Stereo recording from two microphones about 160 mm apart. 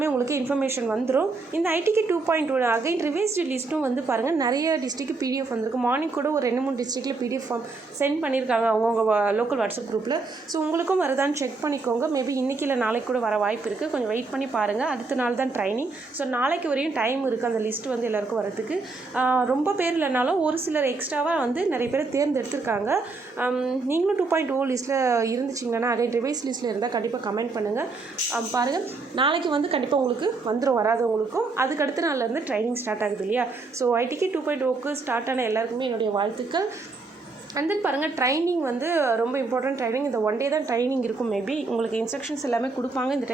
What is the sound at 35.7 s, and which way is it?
Speech, 30° right (ahead or behind).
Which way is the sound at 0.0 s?
15° right (ahead or behind).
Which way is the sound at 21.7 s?
15° right (ahead or behind).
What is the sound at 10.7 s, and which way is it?
A woman's voice, 15° right (ahead or behind).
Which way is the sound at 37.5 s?
15° right (ahead or behind).